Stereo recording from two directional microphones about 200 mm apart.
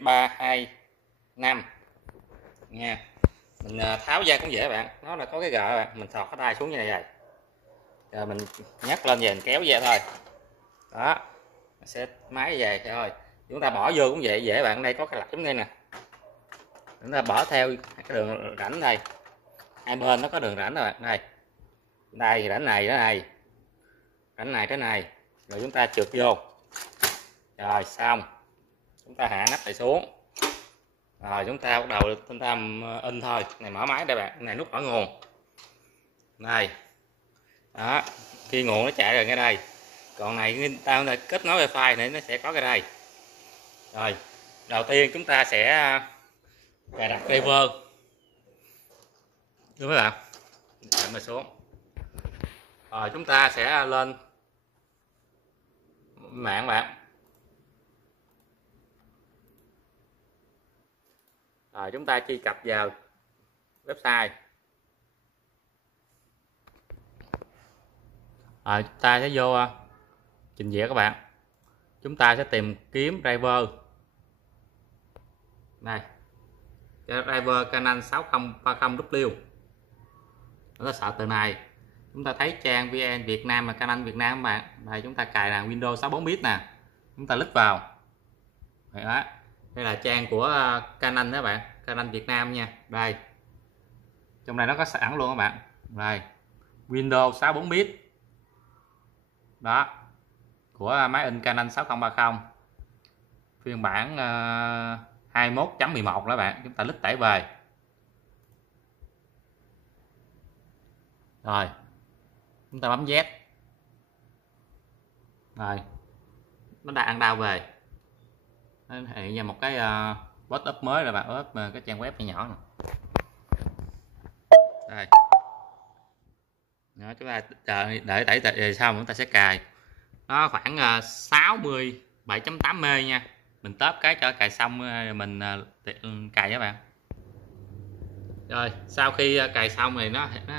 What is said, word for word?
ba hai năm nha. Mình tháo ra cũng dễ bạn, nó là có cái gợ bạn, mình thọt cái tay xuống như này rồi, rồi mình nhấc lên về mình kéo về thôi đó, sẽ máy về thôi. Chúng ta bỏ vô cũng vậy dễ bạn, đây có cái lạch giống đây nè, chúng ta bỏ theo cái đường rãnh này, hai bên nó có đường rãnh rồi bạn, đây đây rãnh này đó này, rãnh này cái này, rồi chúng ta trượt vô, rồi xong chúng ta hạ nắp này xuống, rồi chúng ta bắt đầu chúng ta in thôi. Này mở máy đây bạn, này nút mở nguồn này đó, khi nguồn nó chạy rồi ngay đây, còn này ta kết nối wifi này nó sẽ có cái đây. Rồi đầu tiên chúng ta sẽ cài đặt driver đúng không bạn, đặt mình xuống, rồi chúng ta sẽ lên mạng bạn, rồi chúng ta truy cập vào website, rồi chúng ta sẽ vô trình duyệt các bạn, chúng ta sẽ tìm kiếm driver này, driver Canon sáu không ba không W, chúng ta sợ từ này, chúng ta thấy trang vê en Việt Nam và Canon Việt Nam các bạn, đây chúng ta cài là Windows sáu mươi bốn bit nè, chúng ta click vào đó. Đây là trang của Canon đó bạn, Canon Việt Nam nha, đây trong này nó có sẵn luôn các bạn, đây Windows sáu mươi bốn bit đó của máy in Canon sáu không ba không phiên bản uh, hai mươi mốt chấm mười một đó bạn, chúng ta click tải về, rồi chúng ta bấm Z, rồi nó đã ăn đau về, nó hiện ra một cái uh, pop-up mới rồi bạn, up uh, cái trang web nhỏ nhỏ này. Đây đó, chúng ta đợi đợi đẩy về sau chúng ta sẽ cài, nó khoảng uh, sáu mươi bảy chấm tám mê nha, mình tớp cái cho cài xong uh, mình uh, cài các bạn. Rồi sau khi uh, cài xong thì nó, nó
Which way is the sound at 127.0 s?
Centre (ahead or behind).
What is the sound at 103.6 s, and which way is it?
Speech, 10° right (ahead or behind).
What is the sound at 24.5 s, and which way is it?
Speech, 10° right (ahead or behind).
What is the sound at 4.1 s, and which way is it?
Speech, 10° right (ahead or behind).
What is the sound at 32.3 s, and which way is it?
Speech, 20° left (ahead or behind).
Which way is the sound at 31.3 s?
10° right (ahead or behind).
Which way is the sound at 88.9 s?
10° right (ahead or behind).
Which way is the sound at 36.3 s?
10° left (ahead or behind).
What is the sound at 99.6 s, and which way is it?
Speech, 10° right (ahead or behind).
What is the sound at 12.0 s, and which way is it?
Speech, 15° right (ahead or behind).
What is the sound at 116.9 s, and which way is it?
Speech, 10° right (ahead or behind).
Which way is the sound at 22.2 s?
15° right (ahead or behind).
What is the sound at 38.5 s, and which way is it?
A man's voice, 10° left (ahead or behind).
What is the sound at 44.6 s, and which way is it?
Speech, 5° left (ahead or behind).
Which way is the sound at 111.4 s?
10° right (ahead or behind).